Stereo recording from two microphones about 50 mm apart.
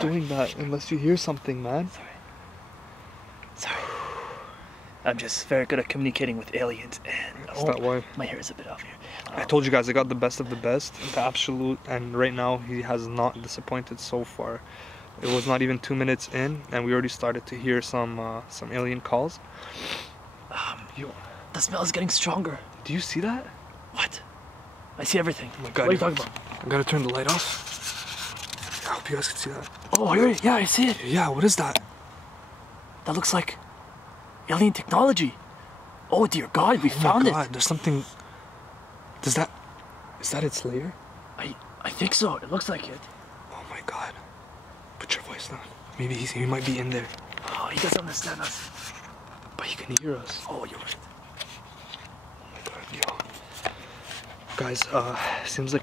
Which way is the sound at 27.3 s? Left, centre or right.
Centre.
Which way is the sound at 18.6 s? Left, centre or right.
Centre.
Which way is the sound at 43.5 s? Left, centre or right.
Centre.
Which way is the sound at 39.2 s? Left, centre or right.
Centre.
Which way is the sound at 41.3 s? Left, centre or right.
Left.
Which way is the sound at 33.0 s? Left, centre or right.
Centre.